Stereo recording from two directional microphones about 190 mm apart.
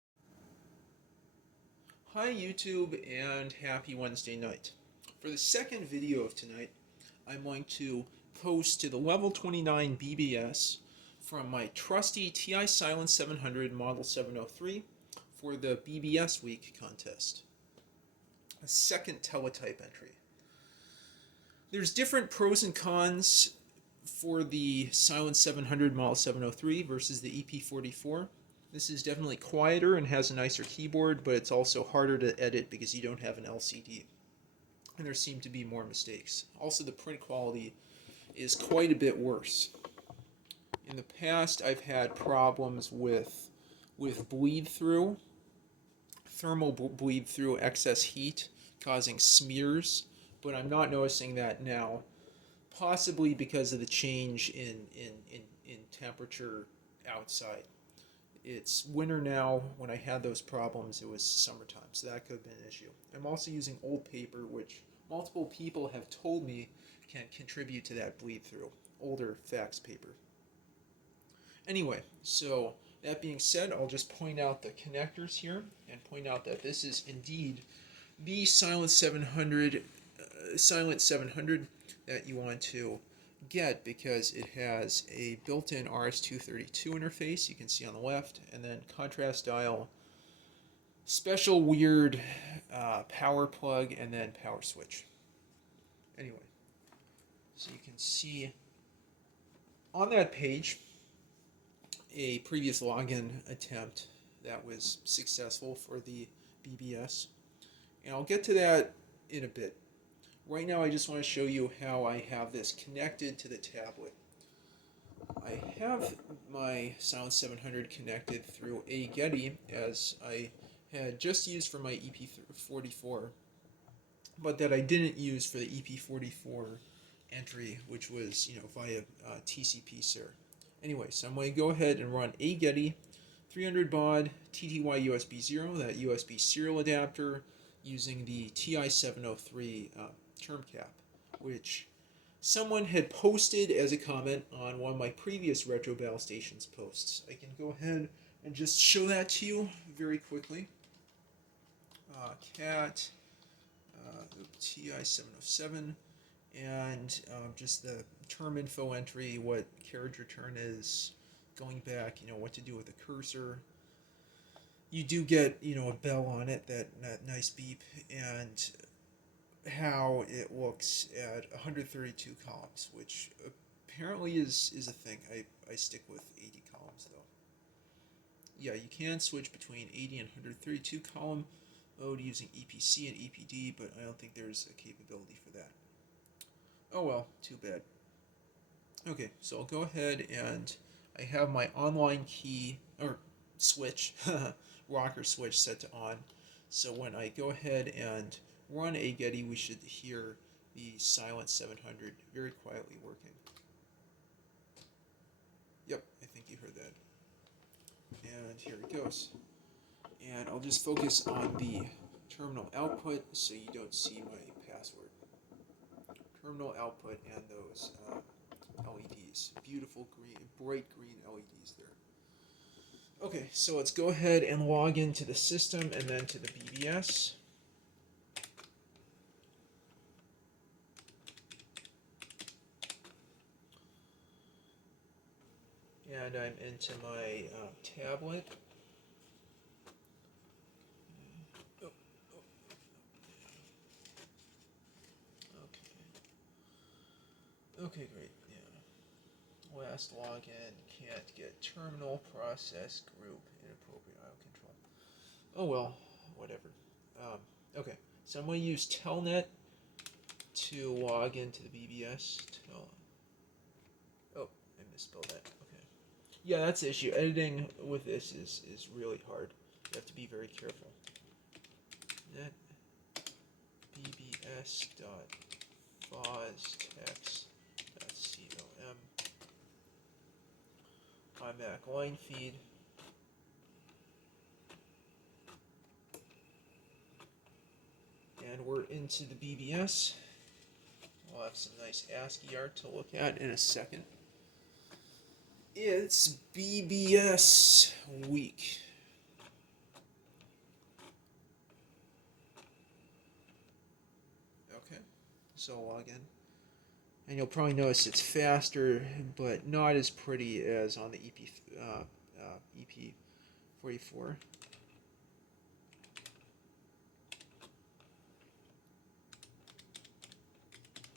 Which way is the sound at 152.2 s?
40° right (ahead or behind).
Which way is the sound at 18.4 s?
40° right (ahead or behind).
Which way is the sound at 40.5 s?
40° right (ahead or behind).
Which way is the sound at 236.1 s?
30° right (ahead or behind).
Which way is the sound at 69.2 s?
40° right (ahead or behind).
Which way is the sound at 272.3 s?
35° right (ahead or behind).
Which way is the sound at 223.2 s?
35° right (ahead or behind).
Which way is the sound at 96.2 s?
65° right (ahead or behind).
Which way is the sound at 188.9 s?
45° right (ahead or behind).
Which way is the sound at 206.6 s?
40° right (ahead or behind).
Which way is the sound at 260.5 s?
40° right (ahead or behind).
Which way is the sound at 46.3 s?
50° right (ahead or behind).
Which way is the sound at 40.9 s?
40° right (ahead or behind).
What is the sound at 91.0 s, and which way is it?
Speech, 40° right (ahead or behind).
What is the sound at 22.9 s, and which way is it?
Speech, 45° right (ahead or behind).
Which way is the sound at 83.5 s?
55° right (ahead or behind).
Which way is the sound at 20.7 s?
60° right (ahead or behind).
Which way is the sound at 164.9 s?
45° right (ahead or behind).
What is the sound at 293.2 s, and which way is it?
Speech, 50° right (ahead or behind).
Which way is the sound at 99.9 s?
55° right (ahead or behind).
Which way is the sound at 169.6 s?
50° right (ahead or behind).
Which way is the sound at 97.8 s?
50° right (ahead or behind).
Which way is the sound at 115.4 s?
30° right (ahead or behind).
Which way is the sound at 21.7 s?
60° right (ahead or behind).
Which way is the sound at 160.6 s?
45° right (ahead or behind).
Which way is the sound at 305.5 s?
60° right (ahead or behind).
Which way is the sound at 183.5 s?
45° right (ahead or behind).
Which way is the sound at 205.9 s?
40° right (ahead or behind).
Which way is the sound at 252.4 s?
25° right (ahead or behind).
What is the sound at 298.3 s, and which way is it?
A man's voice, 35° right (ahead or behind).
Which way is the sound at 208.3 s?
40° right (ahead or behind).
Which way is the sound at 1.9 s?
40° right (ahead or behind).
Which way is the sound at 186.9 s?
50° right (ahead or behind).